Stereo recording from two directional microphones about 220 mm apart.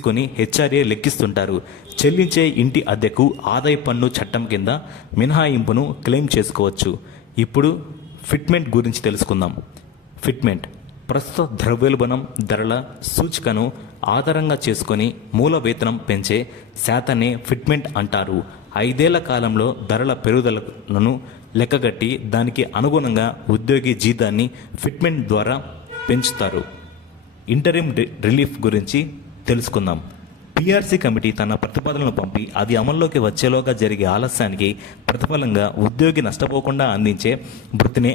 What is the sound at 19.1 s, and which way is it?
A man's voice, 50° left (ahead or behind).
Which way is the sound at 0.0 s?
50° left (ahead or behind).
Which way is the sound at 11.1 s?
50° left (ahead or behind).